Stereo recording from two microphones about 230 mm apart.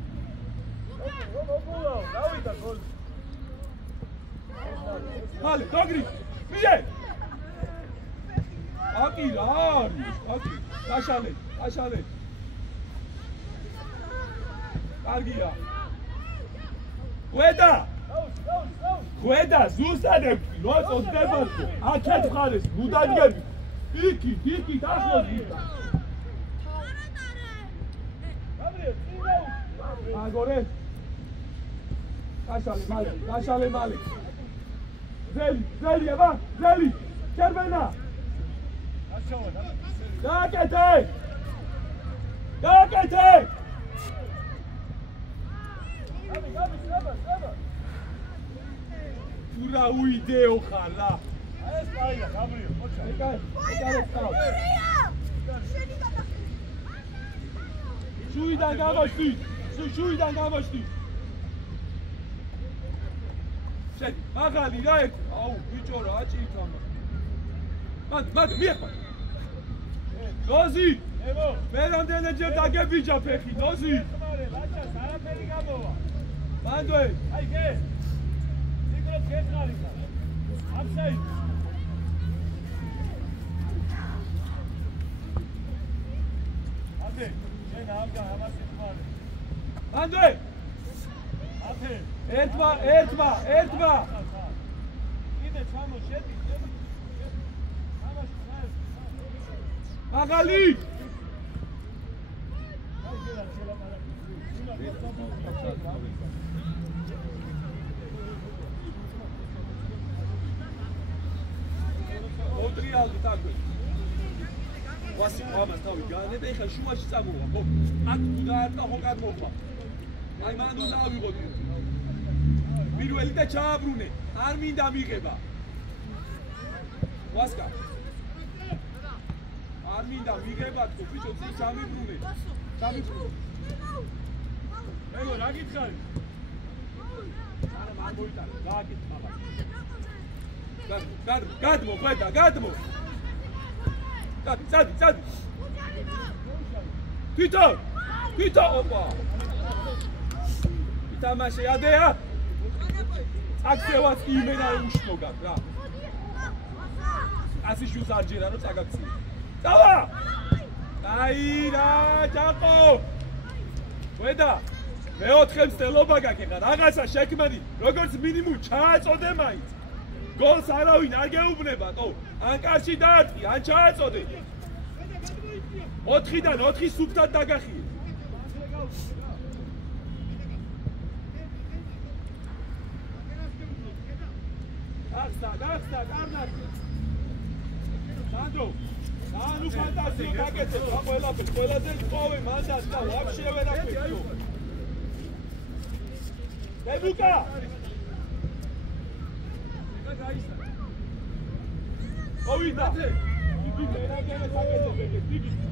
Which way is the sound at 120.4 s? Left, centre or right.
Left.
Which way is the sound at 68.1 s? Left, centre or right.
Left.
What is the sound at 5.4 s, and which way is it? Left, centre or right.
Speech, left.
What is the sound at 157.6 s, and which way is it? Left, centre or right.
A man's voice, left.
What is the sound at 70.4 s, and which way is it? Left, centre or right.
Speech, left.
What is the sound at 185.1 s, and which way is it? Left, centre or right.
Speech, left.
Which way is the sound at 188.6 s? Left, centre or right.
Left.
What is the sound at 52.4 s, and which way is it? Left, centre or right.
Speech, right.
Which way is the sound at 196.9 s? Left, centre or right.
Left.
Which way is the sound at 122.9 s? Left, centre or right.
Left.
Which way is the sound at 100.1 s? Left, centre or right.
Left.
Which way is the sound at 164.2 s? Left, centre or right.
Left.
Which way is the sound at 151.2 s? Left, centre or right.
Left.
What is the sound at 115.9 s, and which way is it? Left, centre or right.
A man's voice, left.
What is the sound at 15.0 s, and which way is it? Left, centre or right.
Speech, left.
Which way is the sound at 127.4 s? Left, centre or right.
Left.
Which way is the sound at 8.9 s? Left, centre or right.
Left.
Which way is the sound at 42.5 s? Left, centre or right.
Left.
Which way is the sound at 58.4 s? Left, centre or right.
Left.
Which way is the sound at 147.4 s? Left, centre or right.
Left.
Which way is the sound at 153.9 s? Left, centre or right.
Left.